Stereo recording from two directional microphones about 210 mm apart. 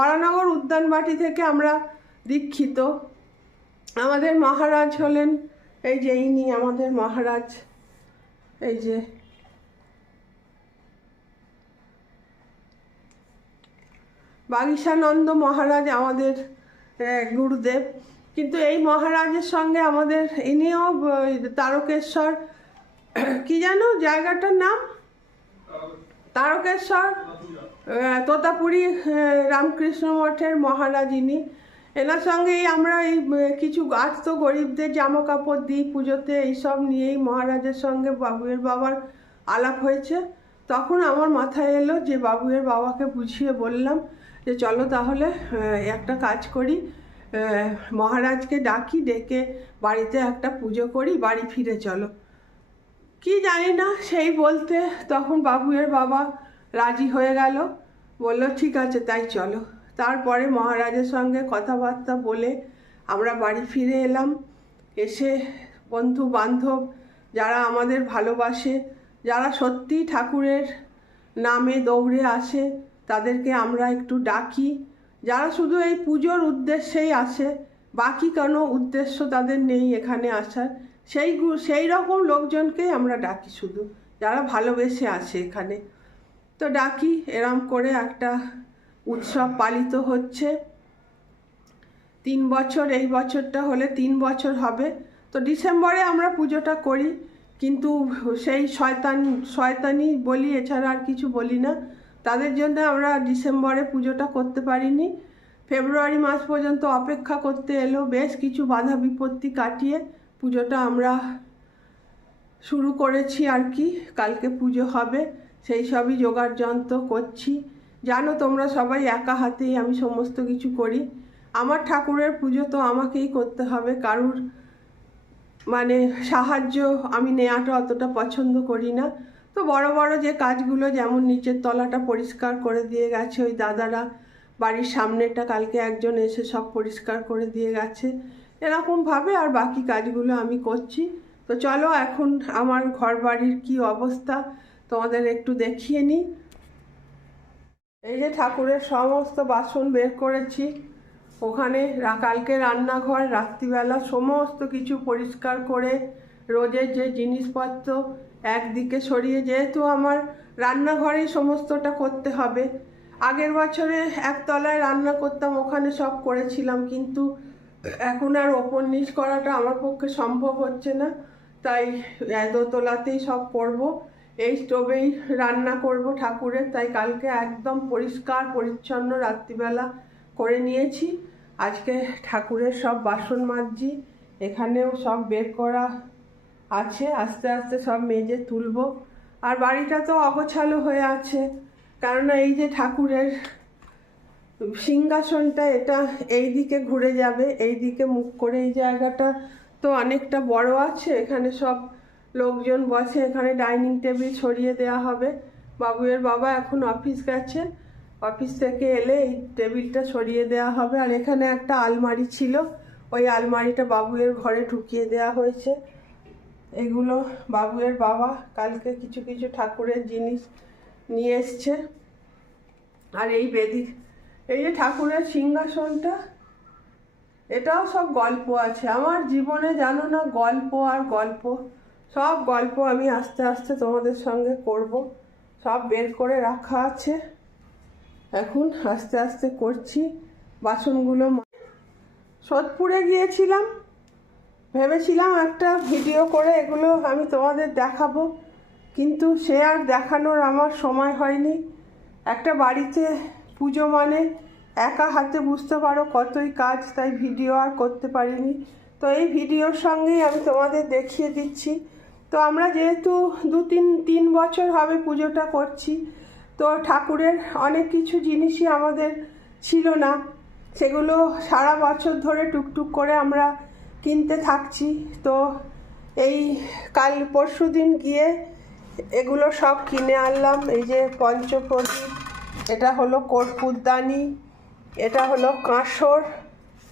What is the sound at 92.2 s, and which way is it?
A woman's voice, centre (ahead or behind).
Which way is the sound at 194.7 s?
10° left (ahead or behind).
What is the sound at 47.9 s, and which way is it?
A woman's voice, centre (ahead or behind).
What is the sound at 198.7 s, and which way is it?
Speech, 25° right (ahead or behind).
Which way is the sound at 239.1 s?
15° left (ahead or behind).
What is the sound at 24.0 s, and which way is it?
Speech, centre (ahead or behind).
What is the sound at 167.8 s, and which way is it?
A woman's voice, 5° right (ahead or behind).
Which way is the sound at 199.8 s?
Centre (ahead or behind).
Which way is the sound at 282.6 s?
15° left (ahead or behind).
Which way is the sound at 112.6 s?
Centre (ahead or behind).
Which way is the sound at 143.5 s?
Centre (ahead or behind).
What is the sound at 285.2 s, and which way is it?
Speech, 15° left (ahead or behind).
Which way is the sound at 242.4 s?
15° left (ahead or behind).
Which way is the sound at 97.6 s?
Centre (ahead or behind).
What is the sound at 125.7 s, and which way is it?
A woman's voice, centre (ahead or behind).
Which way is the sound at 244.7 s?
20° left (ahead or behind).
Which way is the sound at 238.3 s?
20° left (ahead or behind).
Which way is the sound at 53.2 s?
Centre (ahead or behind).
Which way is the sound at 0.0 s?
5° left (ahead or behind).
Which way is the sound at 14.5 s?
Centre (ahead or behind).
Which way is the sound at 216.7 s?
10° left (ahead or behind).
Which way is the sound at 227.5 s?
10° right (ahead or behind).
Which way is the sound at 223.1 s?
10° right (ahead or behind).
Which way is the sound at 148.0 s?
10° left (ahead or behind).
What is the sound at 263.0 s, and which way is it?
Speech, 10° left (ahead or behind).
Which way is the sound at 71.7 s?
5° right (ahead or behind).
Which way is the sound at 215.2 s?
5° left (ahead or behind).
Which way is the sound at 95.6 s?
Centre (ahead or behind).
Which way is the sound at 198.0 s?
Centre (ahead or behind).